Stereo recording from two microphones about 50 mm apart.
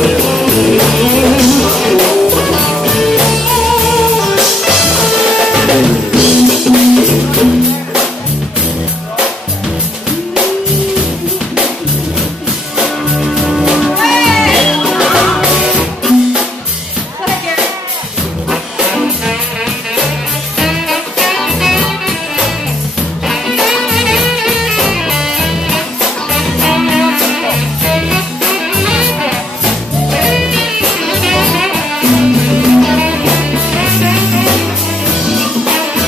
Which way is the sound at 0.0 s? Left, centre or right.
Centre.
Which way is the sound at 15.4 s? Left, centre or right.
Centre.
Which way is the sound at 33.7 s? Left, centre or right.
Centre.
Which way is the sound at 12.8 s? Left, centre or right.
Centre.